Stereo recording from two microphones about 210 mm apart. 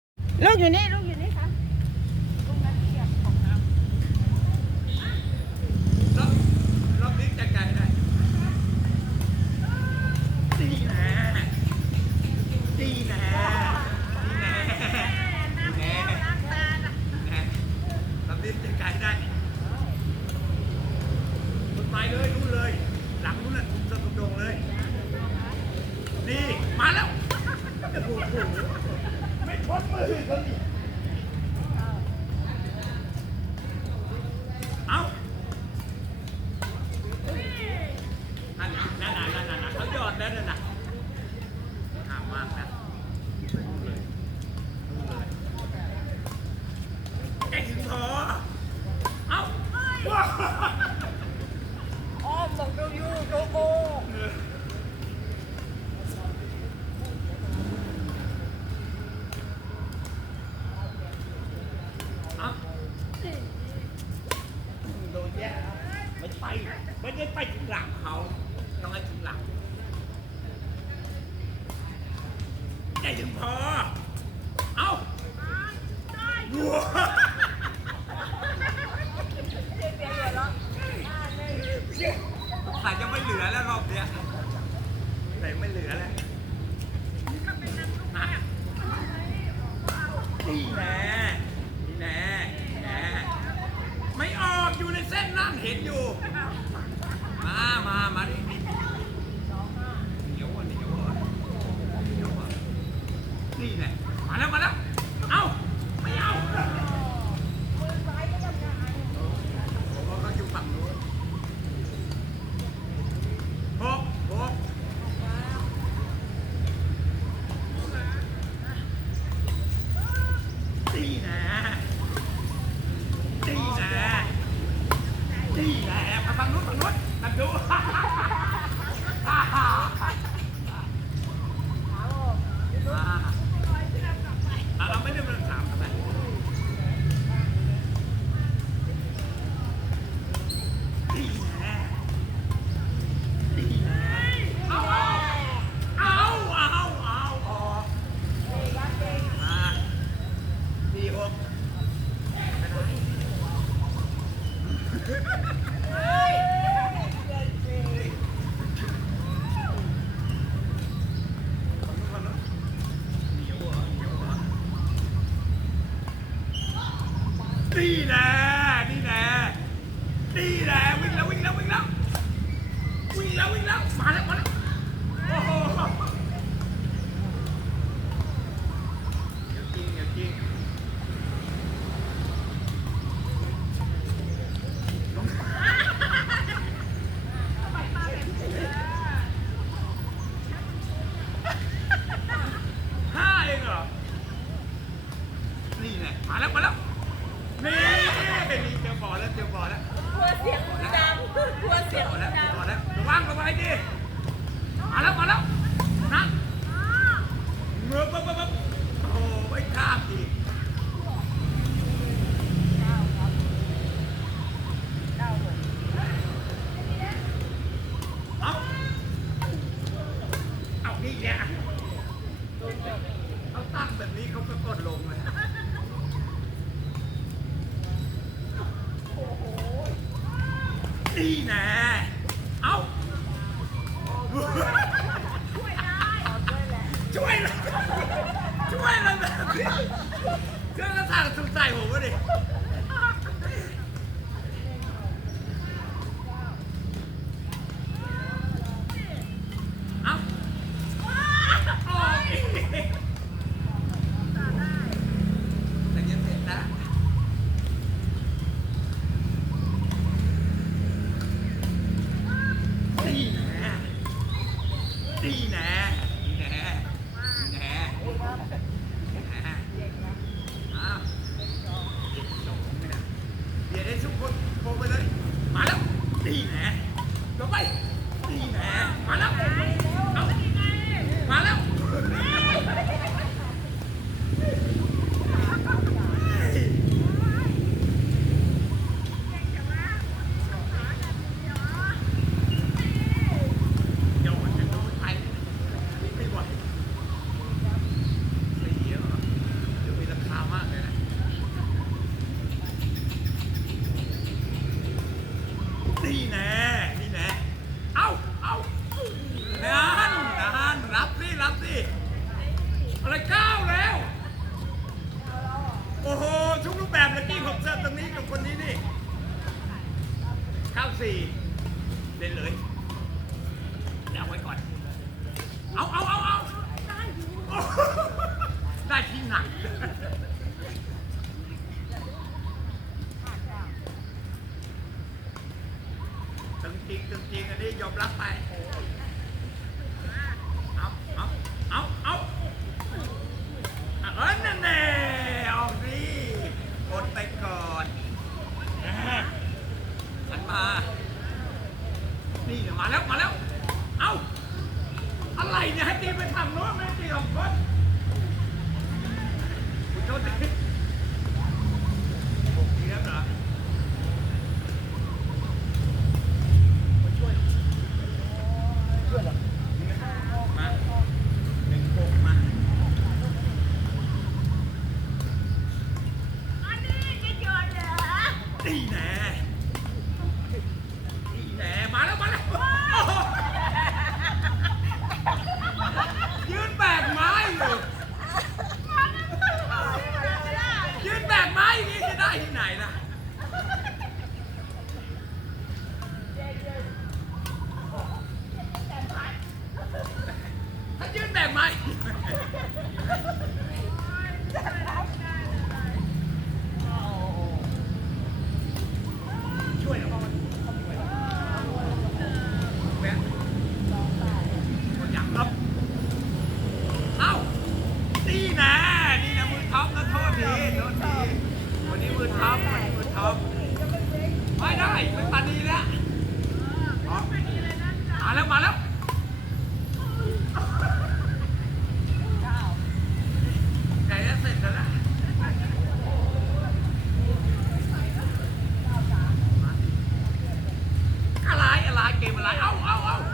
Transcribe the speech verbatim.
ลูกอยู่นี่ลูกอยู่นี่ค่ะลูกนั่นเทียบของน้ำรอบรอบนี้จัดการได้ดีนะดีนะดีนะดีนะรอบนี้จัดการได้ไปเลยนู่นเลยหลังนู่นน่ะทุ่มสะดุดงเลยนี่มาแล้วไม่พ้นมือเขาดิเอานั่นน่ะนั่นน่ะนั่นน่ะเขาหยอดแล้วนั่นน่ะห้ามมากนะนู่นเลยนู่นเลยไอ้ถึงพอเอาอ้อมบอกดูยูโจโกโดนแย่ไม่ไปไม่ได้ไปถึงหลังเขาต้องให้ถึงหลังได้ถึงพอเอาวัวอาจจะไม่เหลือแล้วรอบเนี้ยแต่ไม่เหลือแล้วดีแน่ดีแน่แน่ไม่ออกอยู่ในเส้นนั่นเห็นอยู่มามามาดิเหนียวอ่ะเหนียวอ่ะเหนียวอ่ะนี่แหละมาแล้วมาแล้วเอ้าไม่เอาเขาอยู่ฝั่งนู้นหกหกดีนะดีนะดีนะมาฝั่งนู้นฝั่งนู้นมาดูเราไม่ได้มาถามทำไมดีนะดีนะเอาเอาเอาเอาออกมาดีหกดีนะดีนะดีนะวิ่งแล้ววิ่งแล้ววิ่งแล้ววิ่งแล้ววิ่งแล้วมาแล้วมาแล้วโอ้โหเดี๋ยวจริงเดี๋ยวจริงห้าเองเหรอนี่แหละมาแล้วมาแล้วนี่นี่เจอบ่อแล้วเจอบ่อแล้วกลัวเสียงดังกลัวเสียงดังบ่อแล้วระวังระวังให้ดีมาแล้วมาแล้วนั่งเงือกปั๊บปั๊บโอ้ไม่ข้ามอีกเอาเอานี่แหละ เขาตั้งแบบนี้เขาก็กดลงเลยโอ้โหนี่แน่เอ้าช่วยได้ช่วยเลยช่วยเลยแบบนี้เครื่องกระถางสงสัยผมวะดิดีแน่ดีแน่ดีแน่อ้าวเดี๋ยวได้ทุกคนโผล่ไปเลยมาแล้วดีแน่ลงไปดีแน่มาแล้วเอามาแล้วนี่แน่นี่แน่เอ้าเอ้านั่นนั่นรับสิรับสิอะไรก้าวแล้วโอ้โหทุกรูปแบบเลยที่ผมเจอตรงนี้กับคนนี้นี่เก้าสี่เล่นเลยเอาไว้ก่อนเอาเอาเอาเอาได้ที่หนักจริงจริงอันนี้ยอมรับไปเอาเอาเอาเอาเออนั่นแน่ออกสิกดไปก่อนฉันมานี่มาแล้วมาแล้วเอาอะไรเนี่ยให้ตีไปทำโน้ตไม่ตีของคนคุณโทษดิหกเทียบเหรอดีแน่ดีแน่มาแล้วมาแล้วยืนแบกไม้อยู่ยืนแบกไม้อย่างนี้จะได้ที่ไหนล่ะถ้ายืนแบกไม้ไม่ได้เป็นปานีแล้วมาแล้วมาแล้วไก่จะเสร็จแล้วนะอะไรอะไรเกมอะไรเอ้าเอ้าเอ้า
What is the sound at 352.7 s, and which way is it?
Speech, centre (ahead or behind).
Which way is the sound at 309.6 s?
Centre (ahead or behind).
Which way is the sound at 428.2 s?
5° right (ahead or behind).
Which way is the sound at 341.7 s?
Centre (ahead or behind).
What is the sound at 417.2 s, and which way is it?
Music, centre (ahead or behind).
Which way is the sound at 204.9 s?
Centre (ahead or behind).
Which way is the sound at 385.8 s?
Centre (ahead or behind).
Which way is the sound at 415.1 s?
Centre (ahead or behind).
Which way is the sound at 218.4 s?
Centre (ahead or behind).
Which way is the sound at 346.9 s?
Centre (ahead or behind).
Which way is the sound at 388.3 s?
15° right (ahead or behind).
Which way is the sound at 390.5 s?
5° right (ahead or behind).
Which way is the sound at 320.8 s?
Centre (ahead or behind).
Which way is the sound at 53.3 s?
Centre (ahead or behind).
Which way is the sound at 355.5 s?
Centre (ahead or behind).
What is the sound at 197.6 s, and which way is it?
Horse, 5° right (ahead or behind).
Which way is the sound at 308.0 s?
Centre (ahead or behind).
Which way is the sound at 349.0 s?
Centre (ahead or behind).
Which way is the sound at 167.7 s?
5° right (ahead or behind).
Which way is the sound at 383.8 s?
10° right (ahead or behind).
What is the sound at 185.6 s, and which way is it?
Snicker, 5° left (ahead or behind).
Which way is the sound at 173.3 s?
5° right (ahead or behind).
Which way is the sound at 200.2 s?
50° left (ahead or behind).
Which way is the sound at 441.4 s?
5° right (ahead or behind).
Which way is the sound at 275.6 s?
Centre (ahead or behind).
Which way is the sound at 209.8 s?
Centre (ahead or behind).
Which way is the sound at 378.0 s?
5° right (ahead or behind).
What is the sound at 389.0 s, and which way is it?
Children playing, centre (ahead or behind).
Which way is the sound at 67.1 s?
Centre (ahead or behind).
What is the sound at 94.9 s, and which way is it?
Speech, centre (ahead or behind).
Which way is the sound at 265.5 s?
Centre (ahead or behind).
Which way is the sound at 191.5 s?
Centre (ahead or behind).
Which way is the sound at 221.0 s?
Centre (ahead or behind).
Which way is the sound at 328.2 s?
Centre (ahead or behind).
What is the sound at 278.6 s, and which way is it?
Vehicle, centre (ahead or behind).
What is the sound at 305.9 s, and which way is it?
Dishes, centre (ahead or behind).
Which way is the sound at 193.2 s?
5° right (ahead or behind).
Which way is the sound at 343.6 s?
Centre (ahead or behind).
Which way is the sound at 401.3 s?
Centre (ahead or behind).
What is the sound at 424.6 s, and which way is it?
Vehicle, 5° right (ahead or behind).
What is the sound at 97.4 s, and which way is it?
Vehicle, centre (ahead or behind).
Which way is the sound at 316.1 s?
Centre (ahead or behind).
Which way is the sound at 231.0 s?
Centre (ahead or behind).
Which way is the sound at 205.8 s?
15° right (ahead or behind).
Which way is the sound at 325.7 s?
Centre (ahead or behind).